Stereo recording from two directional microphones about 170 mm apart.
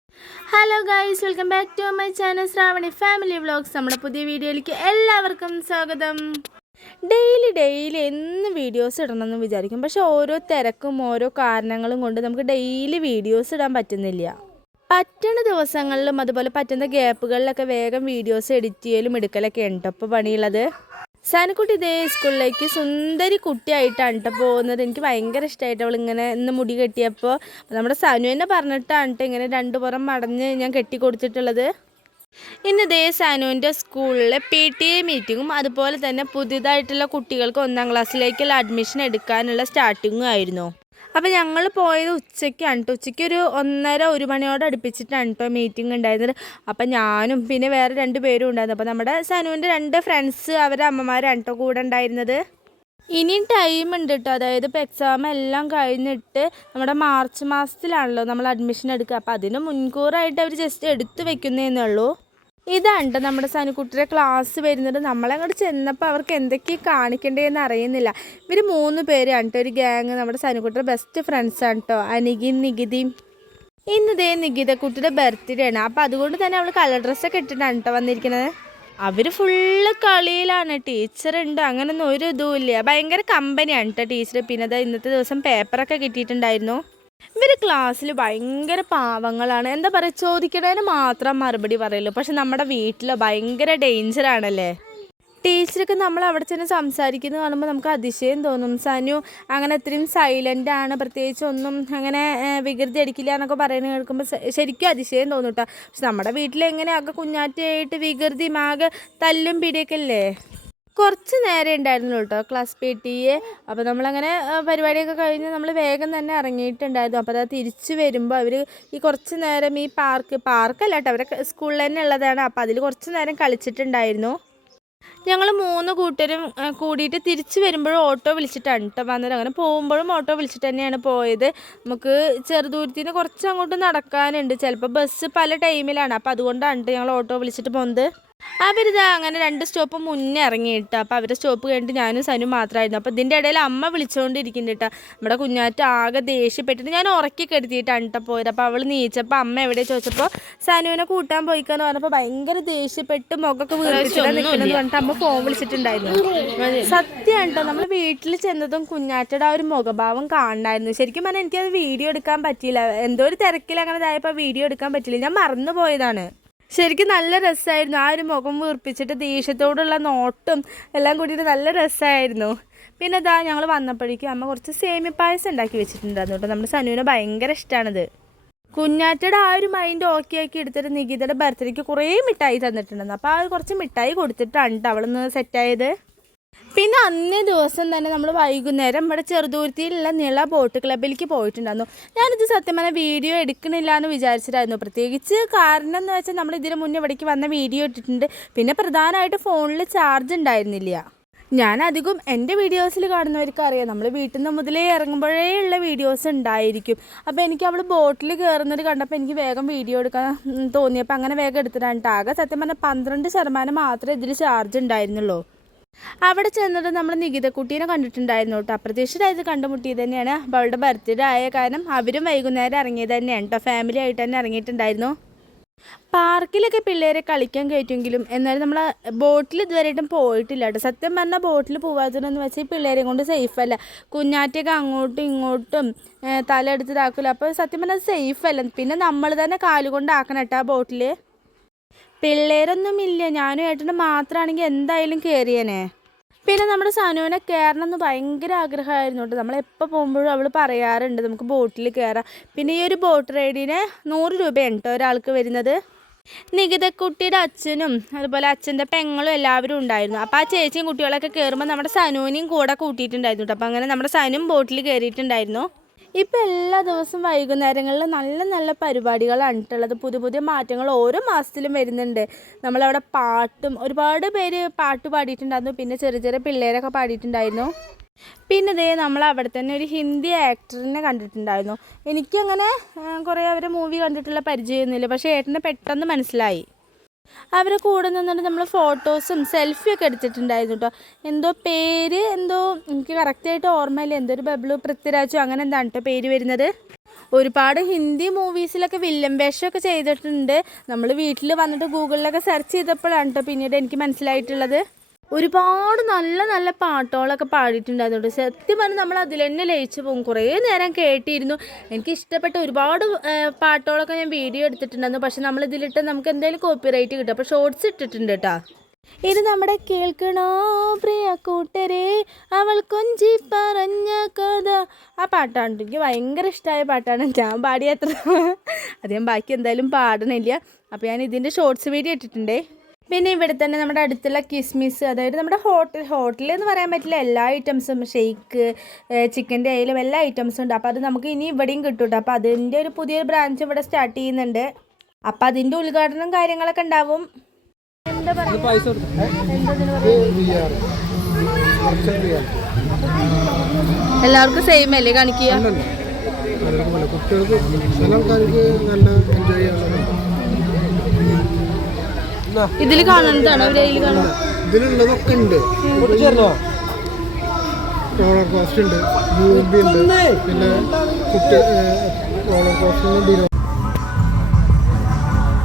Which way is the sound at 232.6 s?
30° right (ahead or behind).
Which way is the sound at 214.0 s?
35° right (ahead or behind).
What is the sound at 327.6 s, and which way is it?
A woman's voice, 5° right (ahead or behind).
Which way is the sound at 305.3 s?
5° left (ahead or behind).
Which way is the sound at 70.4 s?
10° right (ahead or behind).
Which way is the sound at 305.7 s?
10° right (ahead or behind).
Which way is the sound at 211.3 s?
10° right (ahead or behind).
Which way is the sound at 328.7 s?
5° left (ahead or behind).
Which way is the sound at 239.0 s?
5° right (ahead or behind).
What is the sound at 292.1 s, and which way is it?
A woman's voice, 10° right (ahead or behind).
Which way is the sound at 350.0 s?
20° right (ahead or behind).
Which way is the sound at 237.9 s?
25° right (ahead or behind).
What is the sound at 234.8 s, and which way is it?
A woman's voice, 10° right (ahead or behind).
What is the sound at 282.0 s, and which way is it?
A woman's voice, 20° right (ahead or behind).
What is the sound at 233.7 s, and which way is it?
A woman's voice, 5° right (ahead or behind).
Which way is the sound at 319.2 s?
15° right (ahead or behind).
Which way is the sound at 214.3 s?
10° right (ahead or behind).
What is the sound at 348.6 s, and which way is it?
Speech, 35° left (ahead or behind).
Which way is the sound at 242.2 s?
Centre (ahead or behind).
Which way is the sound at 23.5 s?
Centre (ahead or behind).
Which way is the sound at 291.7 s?
30° right (ahead or behind).